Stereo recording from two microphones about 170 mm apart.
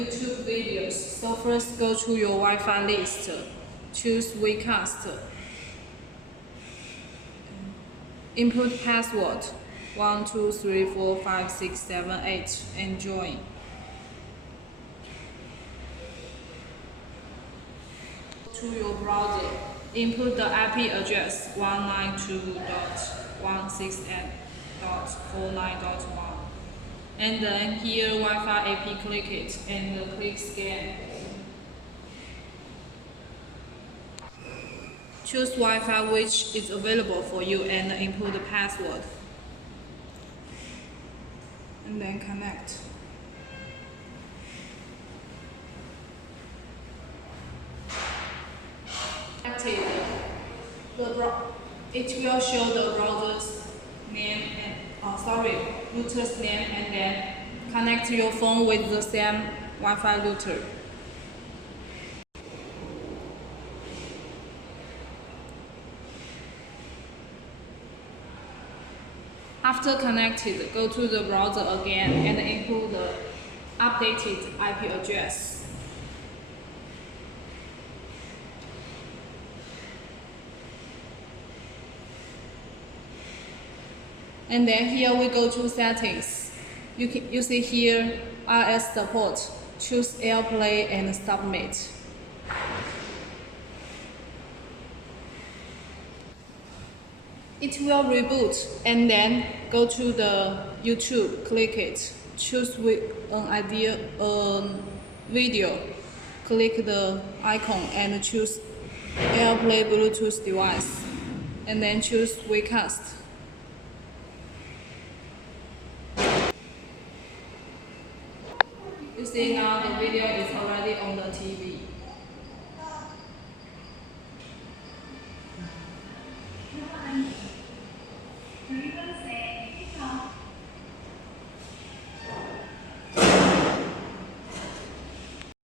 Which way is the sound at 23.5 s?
40° right (ahead or behind).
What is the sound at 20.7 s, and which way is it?
A woman's voice, 45° right (ahead or behind).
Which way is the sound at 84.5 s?
55° right (ahead or behind).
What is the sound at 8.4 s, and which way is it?
Speech, 55° right (ahead or behind).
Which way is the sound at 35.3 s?
50° right (ahead or behind).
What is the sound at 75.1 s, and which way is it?
A woman's voice, 45° right (ahead or behind).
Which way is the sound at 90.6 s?
60° right (ahead or behind).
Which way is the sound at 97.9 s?
60° right (ahead or behind).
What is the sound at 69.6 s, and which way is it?
A woman's voice, 70° right (ahead or behind).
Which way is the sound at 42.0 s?
50° right (ahead or behind).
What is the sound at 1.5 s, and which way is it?
Speech, 45° right (ahead or behind).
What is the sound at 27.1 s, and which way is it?
Speech, 40° right (ahead or behind).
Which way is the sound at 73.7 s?
50° right (ahead or behind).